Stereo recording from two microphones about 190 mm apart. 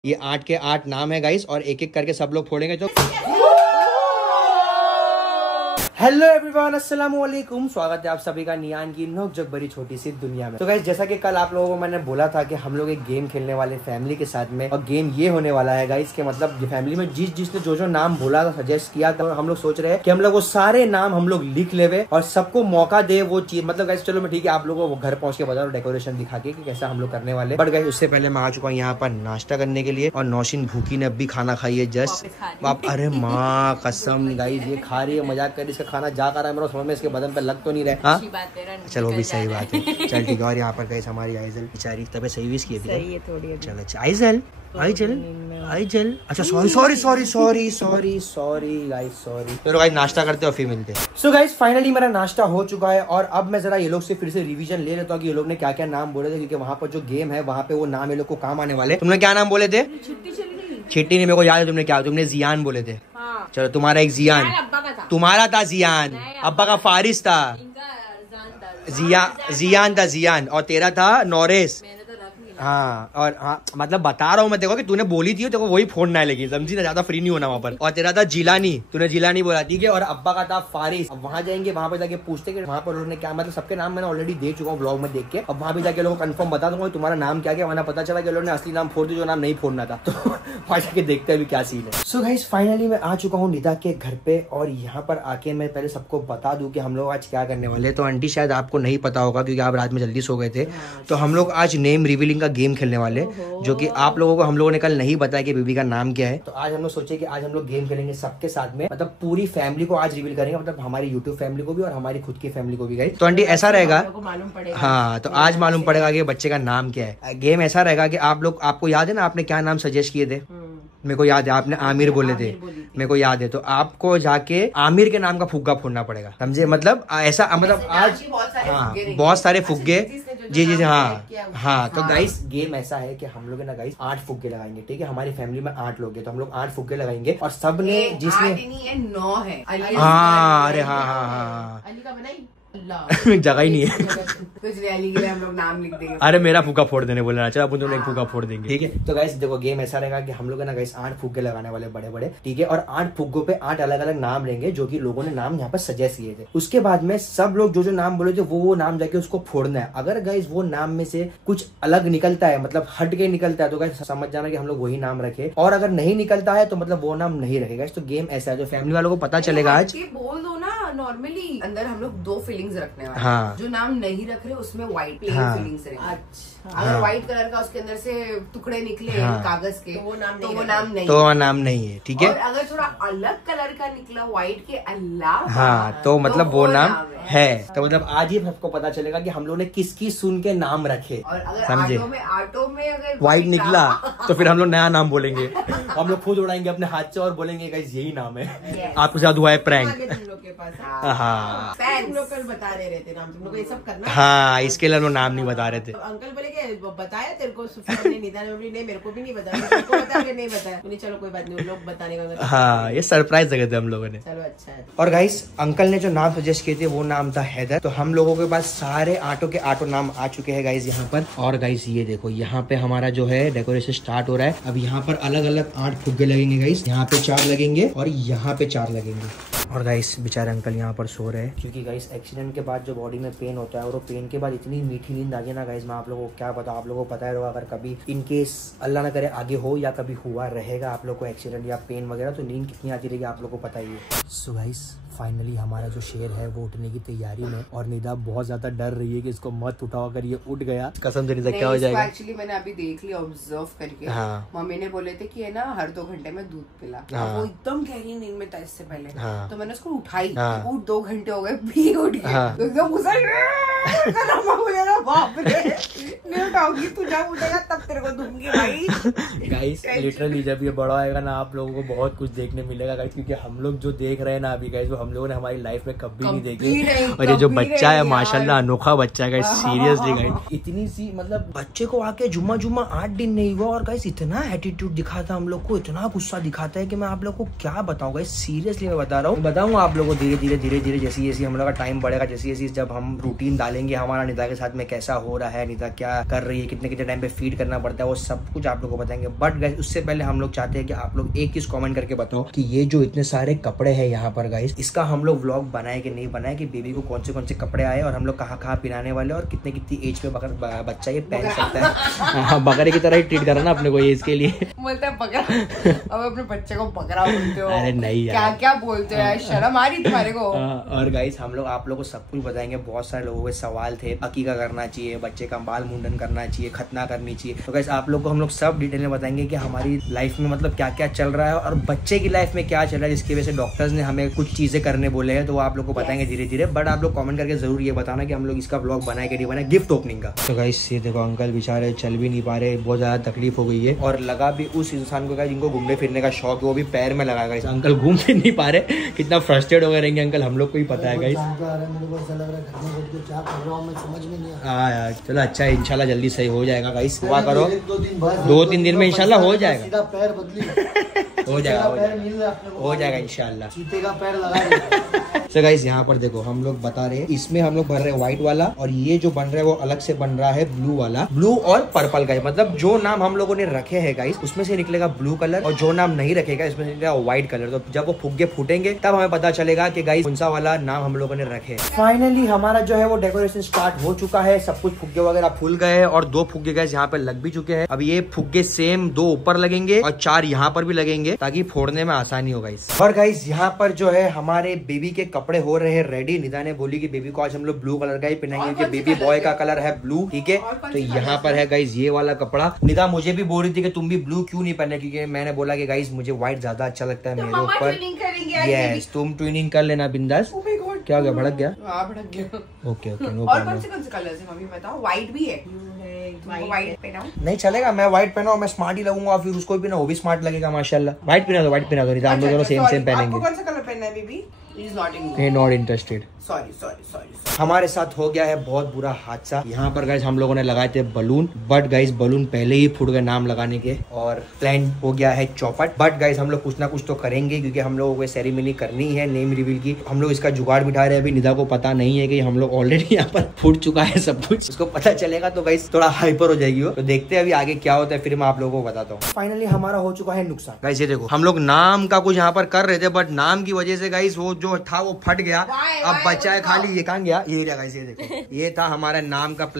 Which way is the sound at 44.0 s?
10° right (ahead or behind).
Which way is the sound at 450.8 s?
Centre (ahead or behind).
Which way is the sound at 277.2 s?
5° left (ahead or behind).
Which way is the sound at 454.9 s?
15° right (ahead or behind).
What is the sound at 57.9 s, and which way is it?
A man's voice, 15° right (ahead or behind).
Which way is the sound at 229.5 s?
Centre (ahead or behind).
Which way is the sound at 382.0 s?
5° right (ahead or behind).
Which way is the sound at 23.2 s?
5° right (ahead or behind).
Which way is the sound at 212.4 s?
5° left (ahead or behind).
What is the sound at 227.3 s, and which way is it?
Speech, centre (ahead or behind).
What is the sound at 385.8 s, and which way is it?
Speech, 5° left (ahead or behind).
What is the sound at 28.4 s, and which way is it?
Speech, 10° right (ahead or behind).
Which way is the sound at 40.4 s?
15° right (ahead or behind).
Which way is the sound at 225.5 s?
35° right (ahead or behind).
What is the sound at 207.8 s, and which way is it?
Speech, 5° left (ahead or behind).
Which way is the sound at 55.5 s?
10° right (ahead or behind).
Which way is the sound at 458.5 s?
10° right (ahead or behind).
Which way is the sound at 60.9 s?
5° left (ahead or behind).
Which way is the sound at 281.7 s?
Centre (ahead or behind).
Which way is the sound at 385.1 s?
10° right (ahead or behind).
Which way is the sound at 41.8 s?
5° right (ahead or behind).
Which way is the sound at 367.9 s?
Centre (ahead or behind).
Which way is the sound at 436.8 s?
Centre (ahead or behind).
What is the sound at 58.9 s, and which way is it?
A man's voice, centre (ahead or behind).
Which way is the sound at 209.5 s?
5° left (ahead or behind).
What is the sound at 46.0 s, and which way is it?
A man's voice, 5° right (ahead or behind).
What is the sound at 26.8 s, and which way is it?
Speech, 5° right (ahead or behind).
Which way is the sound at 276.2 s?
30° right (ahead or behind).